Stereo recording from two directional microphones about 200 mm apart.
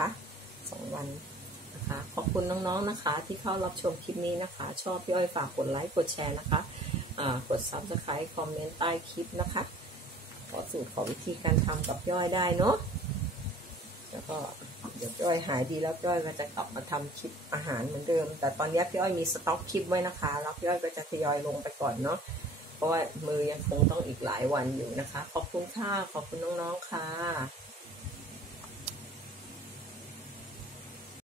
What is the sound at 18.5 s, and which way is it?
Speech, 15° right (ahead or behind).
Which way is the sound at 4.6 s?
25° right (ahead or behind).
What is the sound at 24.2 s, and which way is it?
Speech, 15° right (ahead or behind).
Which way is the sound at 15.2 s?
20° right (ahead or behind).